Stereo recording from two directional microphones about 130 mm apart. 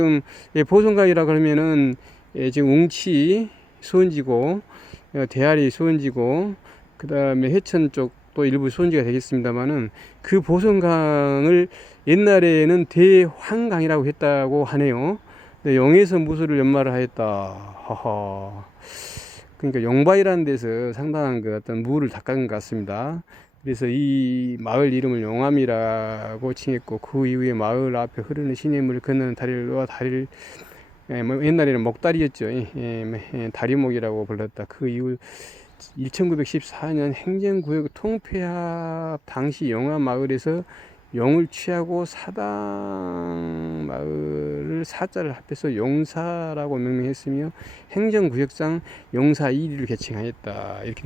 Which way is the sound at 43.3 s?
40° right (ahead or behind).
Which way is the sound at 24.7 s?
30° right (ahead or behind).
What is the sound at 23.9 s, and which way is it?
Speech, 85° left.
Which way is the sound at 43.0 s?
5° right (ahead or behind).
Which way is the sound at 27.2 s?
30° right (ahead or behind).